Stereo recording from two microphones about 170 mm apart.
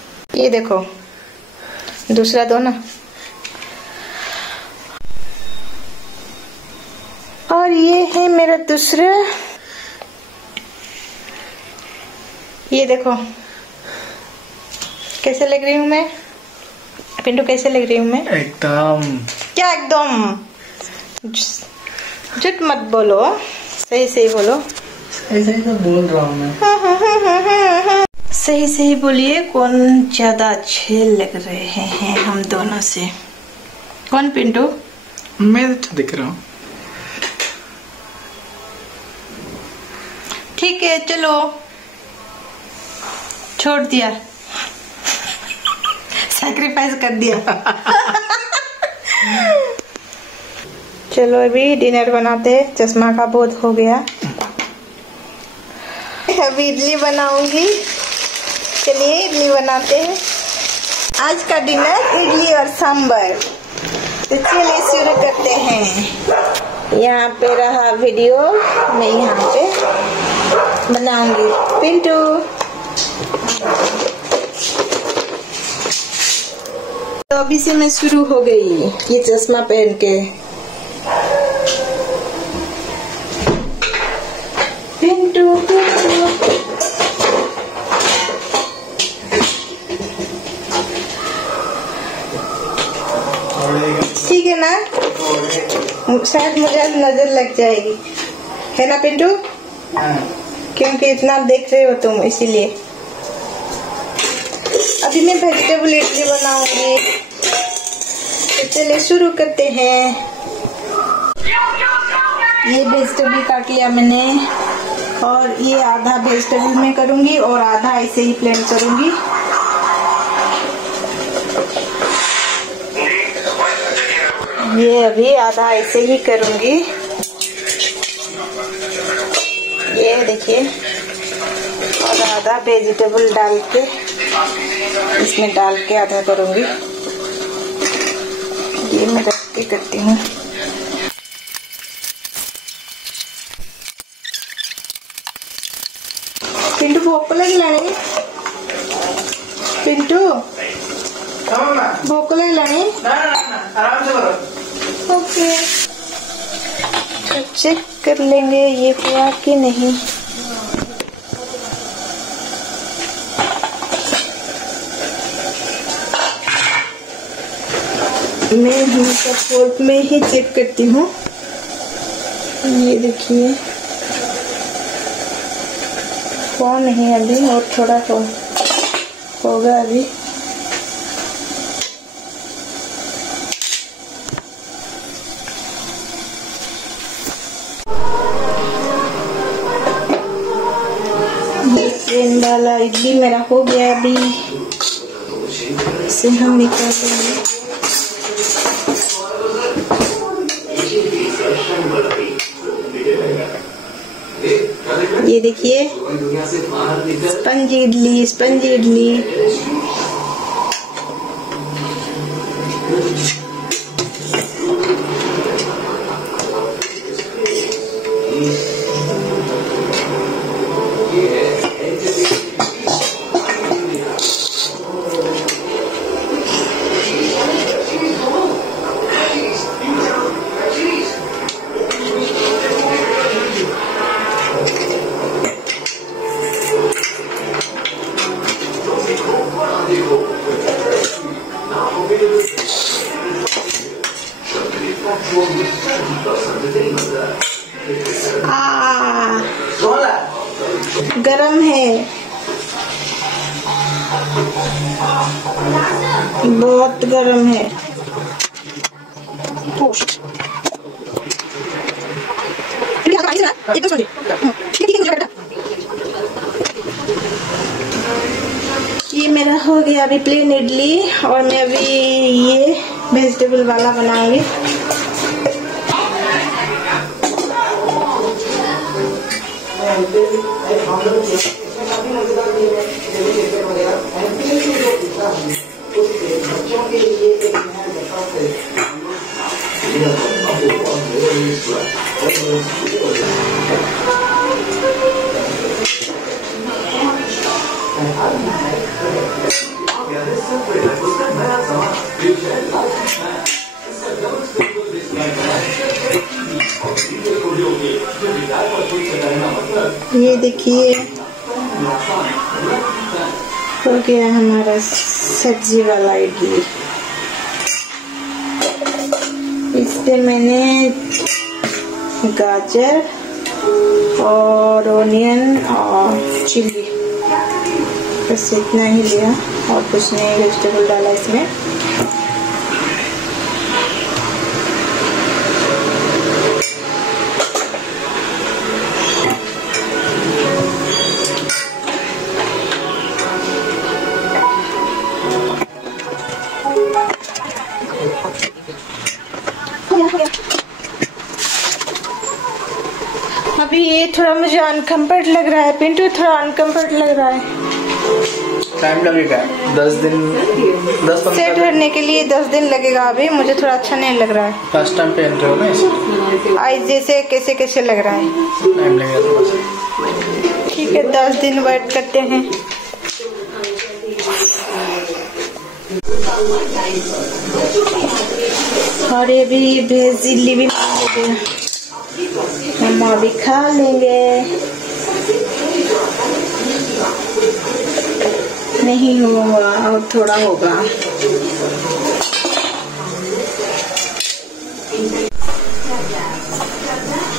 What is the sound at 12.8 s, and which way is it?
Speech, 10° right (ahead or behind).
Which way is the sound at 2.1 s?
Centre (ahead or behind).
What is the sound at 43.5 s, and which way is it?
Speech, 5° right (ahead or behind).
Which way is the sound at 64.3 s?
20° left (ahead or behind).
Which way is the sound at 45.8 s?
15° right (ahead or behind).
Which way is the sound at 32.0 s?
5° right (ahead or behind).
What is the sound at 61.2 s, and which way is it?
Speech, centre (ahead or behind).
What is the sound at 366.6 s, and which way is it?
A woman's voice, 5° left (ahead or behind).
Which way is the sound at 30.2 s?
5° right (ahead or behind).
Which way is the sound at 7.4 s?
15° left (ahead or behind).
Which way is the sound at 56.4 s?
10° left (ahead or behind).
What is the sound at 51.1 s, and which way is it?
Speech, centre (ahead or behind).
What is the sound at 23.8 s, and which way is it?
Speech, 5° left (ahead or behind).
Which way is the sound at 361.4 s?
5° left (ahead or behind).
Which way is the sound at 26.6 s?
5° left (ahead or behind).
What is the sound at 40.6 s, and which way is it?
A woman's voice, 10° right (ahead or behind).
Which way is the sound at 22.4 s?
Centre (ahead or behind).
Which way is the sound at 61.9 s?
15° left (ahead or behind).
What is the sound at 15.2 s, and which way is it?
Speech, 5° right (ahead or behind).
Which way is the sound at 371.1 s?
Centre (ahead or behind).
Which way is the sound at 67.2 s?
35° left (ahead or behind).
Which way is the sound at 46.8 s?
15° right (ahead or behind).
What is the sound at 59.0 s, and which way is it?
Speech, 10° left (ahead or behind).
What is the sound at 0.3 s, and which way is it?
Speech, centre (ahead or behind).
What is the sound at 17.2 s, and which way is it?
A woman's voice, centre (ahead or behind).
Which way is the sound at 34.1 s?
Centre (ahead or behind).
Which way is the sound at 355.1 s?
Centre (ahead or behind).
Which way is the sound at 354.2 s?
25° left (ahead or behind).